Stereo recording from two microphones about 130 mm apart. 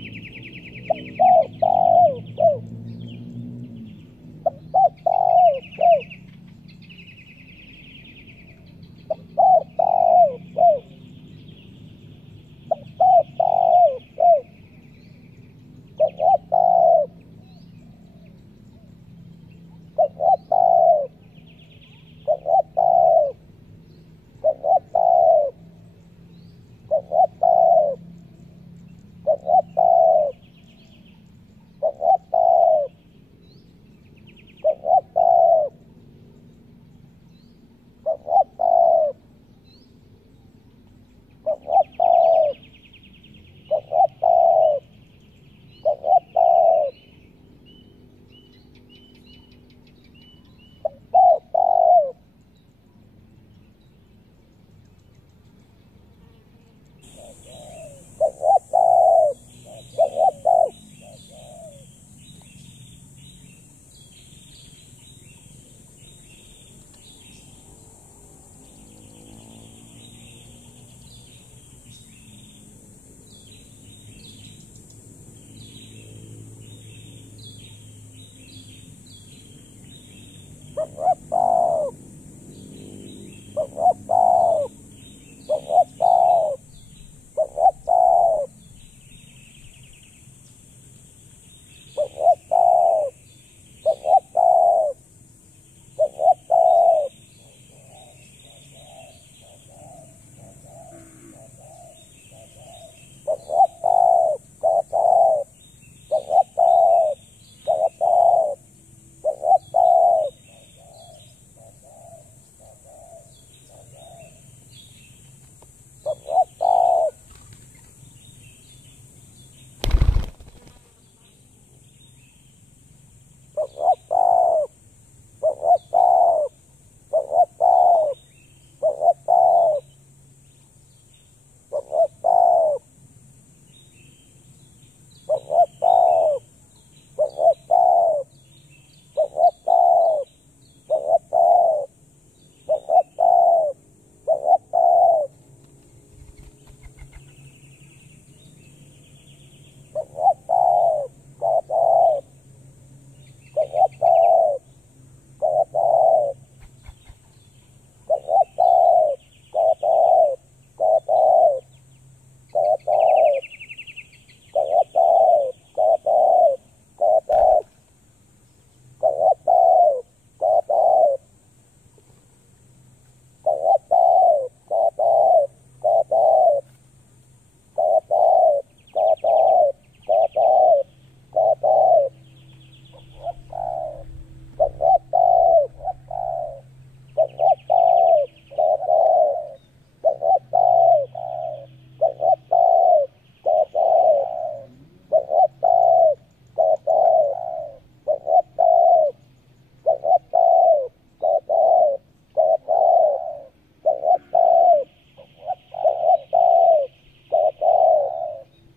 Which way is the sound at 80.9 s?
15° right (ahead or behind).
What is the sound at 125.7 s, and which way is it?
Bird, 30° left (ahead or behind).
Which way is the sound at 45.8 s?
5° right (ahead or behind).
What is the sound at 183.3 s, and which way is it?
Bird, 5° right (ahead or behind).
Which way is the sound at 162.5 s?
5° left (ahead or behind).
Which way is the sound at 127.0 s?
15° left (ahead or behind).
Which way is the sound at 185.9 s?
5° right (ahead or behind).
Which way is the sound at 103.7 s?
Centre (ahead or behind).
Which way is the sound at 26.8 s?
5° right (ahead or behind).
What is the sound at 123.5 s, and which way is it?
Frog, 25° left (ahead or behind).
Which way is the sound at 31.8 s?
Centre (ahead or behind).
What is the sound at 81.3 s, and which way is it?
Bird, centre (ahead or behind).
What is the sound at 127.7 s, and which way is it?
Bird, 20° left (ahead or behind).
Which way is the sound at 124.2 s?
20° left (ahead or behind).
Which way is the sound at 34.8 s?
Centre (ahead or behind).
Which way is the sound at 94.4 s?
Centre (ahead or behind).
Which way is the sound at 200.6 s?
25° right (ahead or behind).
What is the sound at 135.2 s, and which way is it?
Bird, 20° left (ahead or behind).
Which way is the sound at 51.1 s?
Centre (ahead or behind).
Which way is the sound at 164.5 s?
15° left (ahead or behind).